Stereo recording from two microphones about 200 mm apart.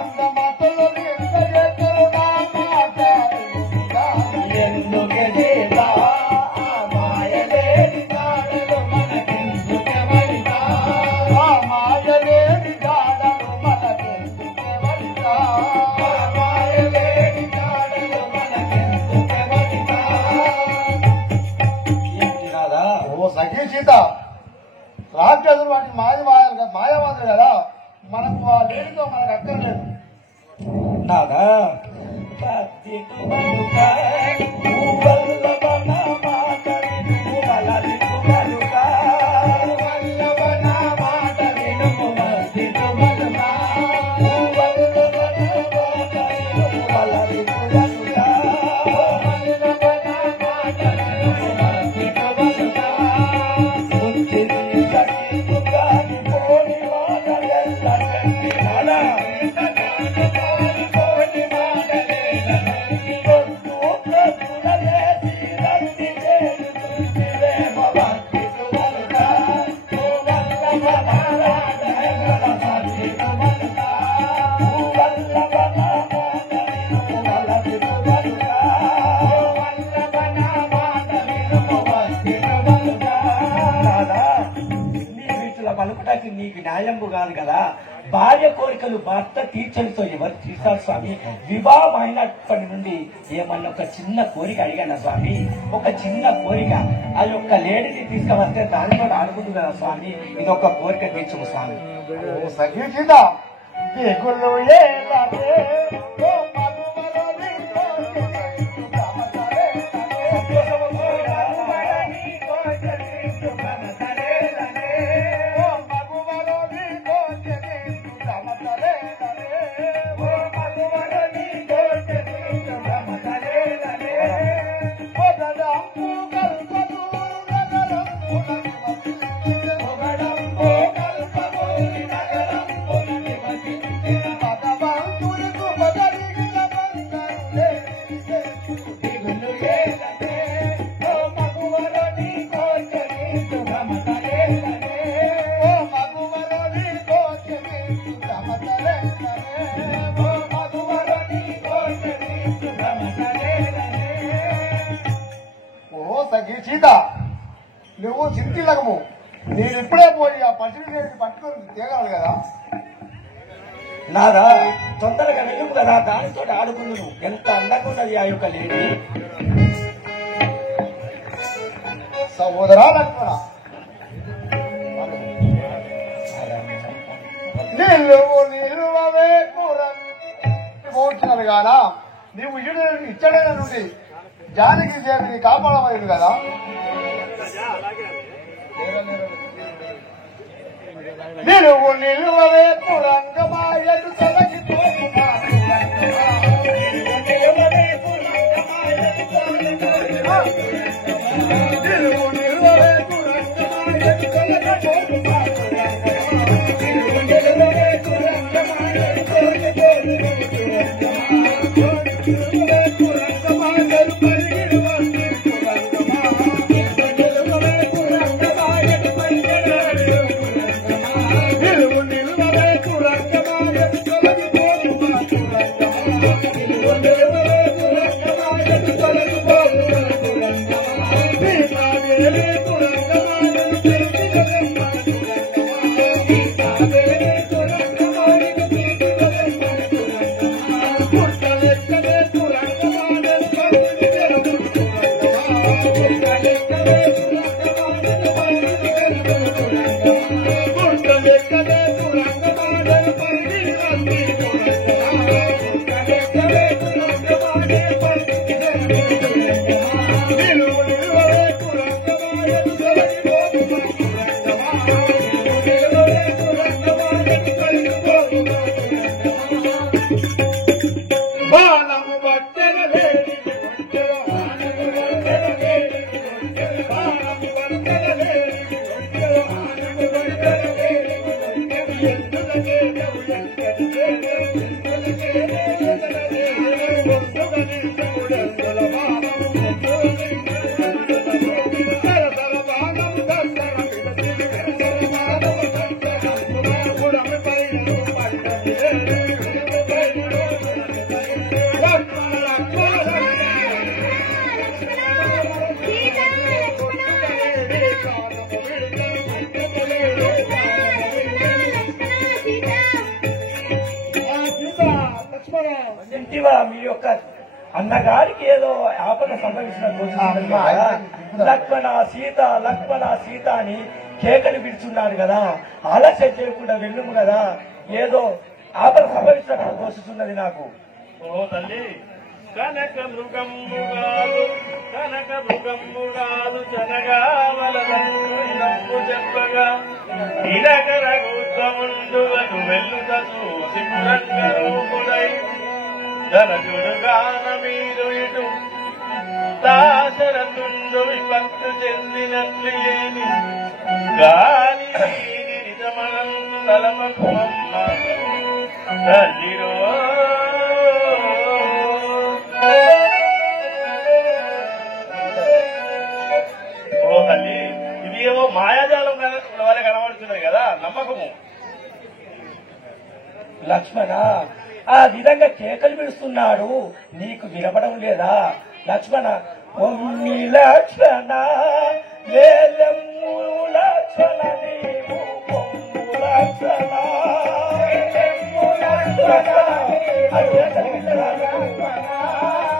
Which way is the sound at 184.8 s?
20° left (ahead or behind).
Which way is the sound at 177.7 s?
20° left (ahead or behind).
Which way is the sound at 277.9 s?
55° left (ahead or behind).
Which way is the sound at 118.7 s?
15° left (ahead or behind).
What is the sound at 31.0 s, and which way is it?
A man's voice, 20° left (ahead or behind).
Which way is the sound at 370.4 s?
Centre (ahead or behind).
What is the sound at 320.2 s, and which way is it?
A man's voice, centre (ahead or behind).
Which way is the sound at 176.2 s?
Centre (ahead or behind).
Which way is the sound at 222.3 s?
50° left (ahead or behind).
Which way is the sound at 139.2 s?
20° left (ahead or behind).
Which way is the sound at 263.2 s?
55° left (ahead or behind).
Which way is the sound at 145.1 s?
20° left (ahead or behind).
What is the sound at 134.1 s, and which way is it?
Music, 15° left (ahead or behind).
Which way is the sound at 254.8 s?
55° left (ahead or behind).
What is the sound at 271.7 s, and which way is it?
Music, 55° left (ahead or behind).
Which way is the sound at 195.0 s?
40° left (ahead or behind).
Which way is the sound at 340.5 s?
10° left (ahead or behind).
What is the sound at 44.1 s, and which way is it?
Music, 20° left (ahead or behind).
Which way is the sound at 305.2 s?
55° left (ahead or behind).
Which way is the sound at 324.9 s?
Centre (ahead or behind).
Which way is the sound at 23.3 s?
20° left (ahead or behind).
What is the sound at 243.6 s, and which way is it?
Music, 55° left (ahead or behind).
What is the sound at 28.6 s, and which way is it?
A man's voice, 25° left (ahead or behind).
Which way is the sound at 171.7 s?
20° left (ahead or behind).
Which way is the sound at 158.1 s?
20° left (ahead or behind).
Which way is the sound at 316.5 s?
10° left (ahead or behind).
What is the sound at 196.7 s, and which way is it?
Music, 40° left (ahead or behind).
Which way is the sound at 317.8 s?
10° left (ahead or behind).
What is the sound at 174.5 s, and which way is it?
Tabla, 30° left (ahead or behind).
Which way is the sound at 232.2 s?
50° left (ahead or behind).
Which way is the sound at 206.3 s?
50° left (ahead or behind).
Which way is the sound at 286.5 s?
55° left (ahead or behind).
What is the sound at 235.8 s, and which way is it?
Music, 50° left (ahead or behind).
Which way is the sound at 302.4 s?
55° left (ahead or behind).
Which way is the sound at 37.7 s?
20° left (ahead or behind).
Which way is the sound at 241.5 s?
55° left (ahead or behind).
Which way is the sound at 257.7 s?
55° left (ahead or behind).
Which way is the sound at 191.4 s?
20° left (ahead or behind).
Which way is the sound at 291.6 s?
55° left (ahead or behind).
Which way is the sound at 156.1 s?
20° left (ahead or behind).